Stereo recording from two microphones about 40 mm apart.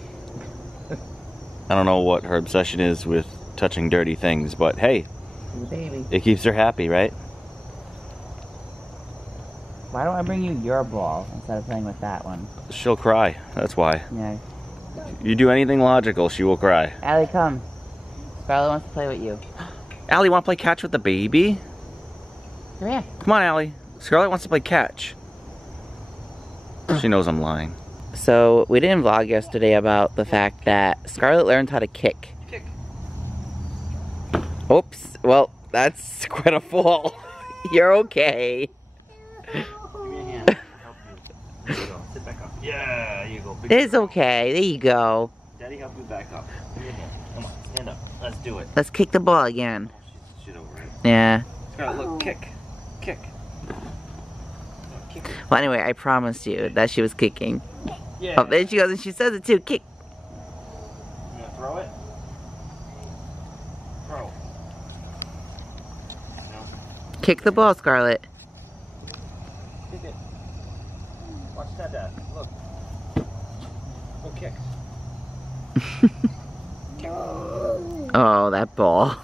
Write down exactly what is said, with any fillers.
I don't know what her obsession is with touching dirty things, but hey, baby, it keeps her happy, right? Why don't I bring you your ball instead of playing with that one? She'll cry, that's why. Yeah. You do anything logical, she will cry. Allie, come. Scarlett wants to play with you. Allie, want to play catch with the baby? Come here. Come on, Allie. Scarlett wants to play catch. She knows I'm lying. So, we didn't vlog yesterday about the fact that Scarlett learned how to kick. Kick. Oops. Well, that's quite a fall. You're okay. Give me a hand. I'll help you. There you go. Sit back up. Yeah, there you go. Big it's okay. There you go. Daddy, help you back up. Give me a hand. Come on, stand up. Let's do it. Let's kick the ball again. Oh, she's shit over it. Yeah. Scarlett, look, kick. Kick. Kick. Well, anyway, I promised you that she was kicking. Yeah. Oh, there she goes, and she says it too. Kick. You gonna throw it? Throw. No. Kick the ball, Scarlett. Kick it. Watch that, Dad. Look. Go kick. Kick. Oh, that ball.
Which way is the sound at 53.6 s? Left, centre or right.
Centre.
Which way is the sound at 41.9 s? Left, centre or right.
Centre.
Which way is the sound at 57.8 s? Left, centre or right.
Centre.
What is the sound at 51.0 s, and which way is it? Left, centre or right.
Speech, centre.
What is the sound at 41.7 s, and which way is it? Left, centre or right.
Throat clearing, centre.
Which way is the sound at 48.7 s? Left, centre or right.
Centre.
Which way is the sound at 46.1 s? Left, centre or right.
Centre.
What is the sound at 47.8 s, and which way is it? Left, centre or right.
Speech, centre.